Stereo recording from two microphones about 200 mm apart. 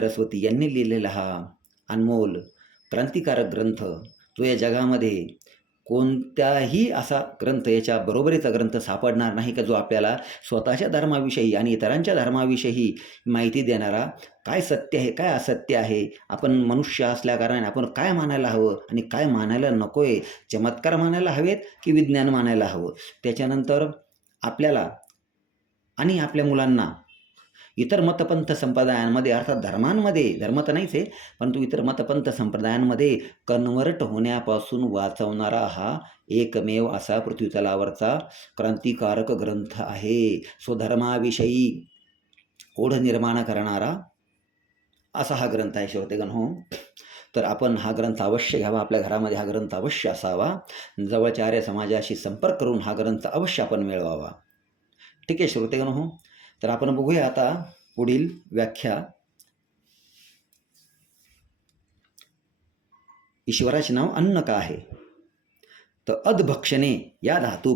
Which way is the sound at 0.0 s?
40° right (ahead or behind).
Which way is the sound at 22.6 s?
40° right (ahead or behind).